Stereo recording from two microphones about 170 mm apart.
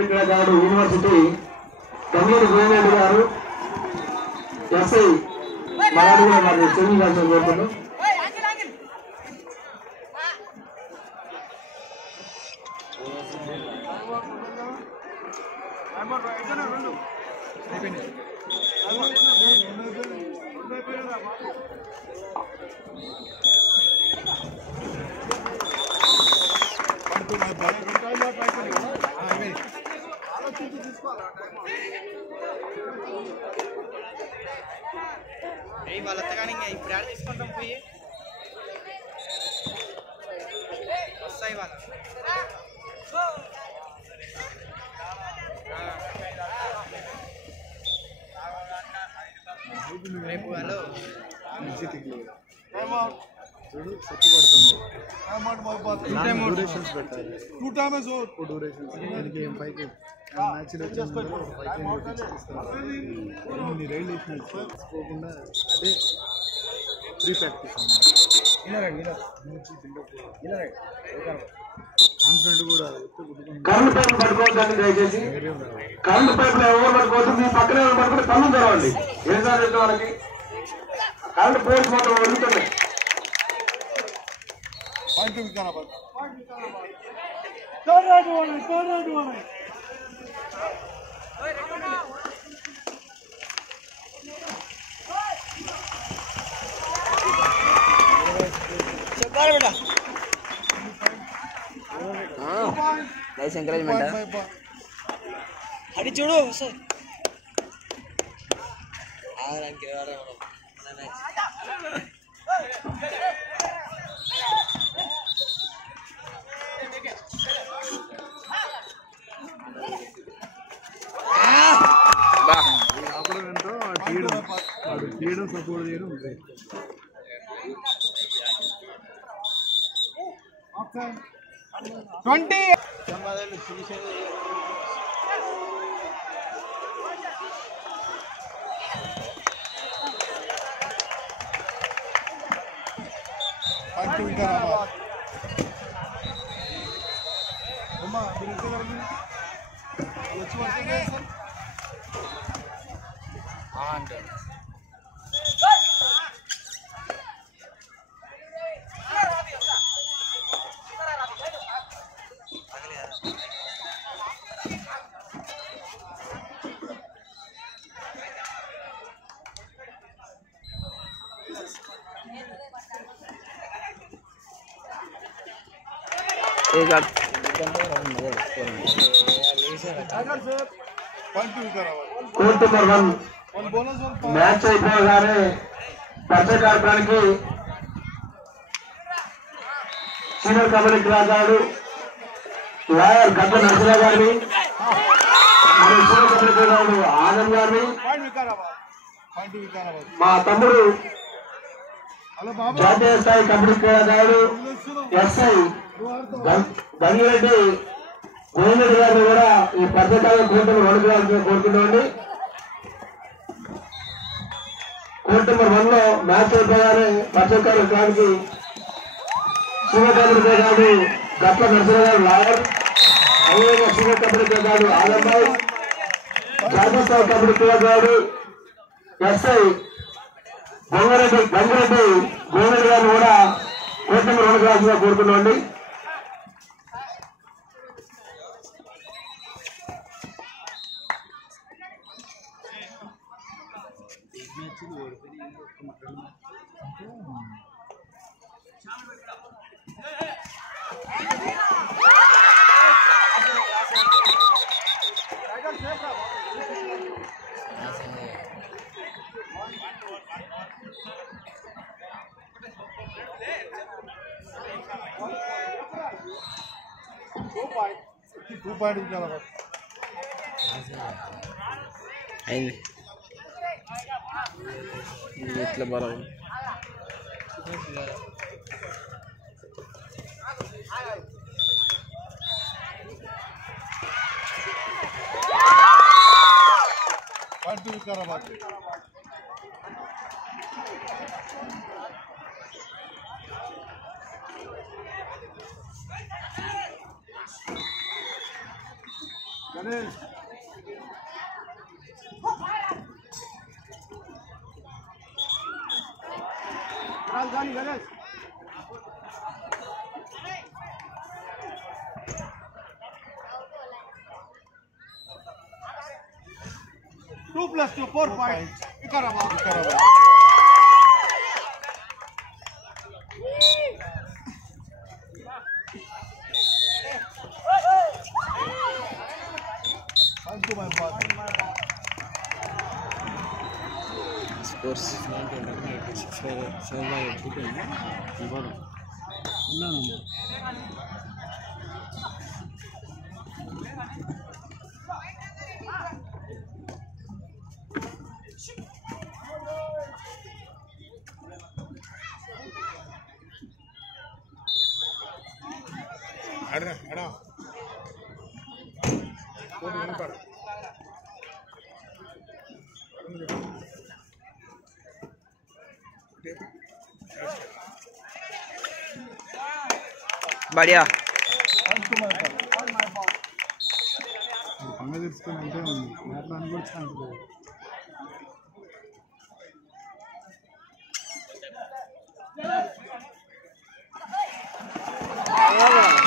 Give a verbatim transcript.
క్రీడాకారుడు యూనివర్సిటీ కమ్మూరు గోవిందరెడ్డి గారు ఎస్ఐ మరాఠీ కూడా మరి చెల్లి రాష్ట్రం కోరుతున్నాం. వాళ్ళతో కానీ ఇంకా ఇప్పుడు యాడ్ తీసుకుంటాం పోయి వస్తాయి వాళ్ళ రేపు వాళ్ళు చూడు సత్తు పడుతుంది టూ టైమ్స్ టూ డ్యూరేషన్స్ దీనికి పైకి మ్యాచ్లో పైకి రైలు వేసుకోకుండా అదే ఫ్రీ ప్రాక్టీస్ కాన్ఫిడెంట్ కూడా కరెంట్ పైపు పట్టుకోవద్దండి. దయచేసి కరెంట్ పైపులో ఎవరు పట్టుకోవద్దు, మీ పక్కన ఎవరు పట్టుకుంటే కళ్ళు తెరవండి. ఏం సార్ చెప్తే వాళ్ళకి కరెంట్ పోల్స్ మాత్రం వదులుతున్నాయి. చెప్పాలి బేటా నైస్ ఎంకరేజ్మెంట్ అది చూడు సార్ ఆగడానికి తీయడం సపోర్ట్ చేయడం ఉంటాయి. ట్వంటీ एक आठ కోర్టు నెంబర్ వన్ మ్యాచ్ అయిపోగానే పరిచయ కార్యక్రమానికి సీనియర్ కబడ్డీ క్రీడాకారుడు లాయర్ గడ్డ నరసింహ గారిని మరియు సీనియర్ కబడ్డీ క్రీడాకారుడు ఆనంద్ గారిని మా తమ్ముడు జాతీయ స్థాయి కబడ్డీ క్రీడాకారుడు ఎస్ఐ గంగిరెడ్డి గోవిందరెడ్డి గారిని కూడా ఈ పథకాల కోర్టు వణుకోవాల్సిన కోరుతున్నామండి. కోర్టు నెంబర్ వన్ లో మ్యాచ్ అయిపోగానే పథకాల క్లానికి సూపర్ కబడ్డీ క్రీడాకారుడు గట్ల నరసింహ గారు లాయర్, అదేవిధంగా సూపర్ కబడ్డీ క్రీడాకారుడు ఆలంబాయ్, జాతీయ స్థాయి కబడ్డీ క్రీడాకారుడు ఎస్ఐ గంగిరెడ్డి గంగిరెడ్డి గోవిందరెడ్డి గారిని కూడా కోర్టు నెంబర్ వణుకోవాల్సిన కోరుతున్నామండి. ఇట్లా బలం राजधानी Ganesh two plus two four point Vikarabad Vikarabad score बढ़िया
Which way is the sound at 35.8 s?
45° right (ahead or behind).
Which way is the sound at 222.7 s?
70° right (ahead or behind).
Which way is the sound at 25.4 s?
30° left (ahead or behind).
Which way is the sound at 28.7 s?
25° left (ahead or behind).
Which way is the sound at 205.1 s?
40° left (ahead or behind).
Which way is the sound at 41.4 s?
25° right (ahead or behind).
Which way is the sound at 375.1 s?
10° left (ahead or behind).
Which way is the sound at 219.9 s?
45° left (ahead or behind).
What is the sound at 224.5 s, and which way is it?
A man's voice, 70° right (ahead or behind).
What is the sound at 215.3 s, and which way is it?
Speech, 30° left (ahead or behind).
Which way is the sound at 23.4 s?
75° right (ahead or behind).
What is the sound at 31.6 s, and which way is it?
Speech, 85° right.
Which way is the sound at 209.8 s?
50° left (ahead or behind).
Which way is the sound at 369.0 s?
75° right (ahead or behind).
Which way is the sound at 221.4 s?
30° left (ahead or behind).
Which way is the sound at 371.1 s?
70° right (ahead or behind).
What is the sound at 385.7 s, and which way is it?
Run, 65° right (ahead or behind).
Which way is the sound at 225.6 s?
70° right (ahead or behind).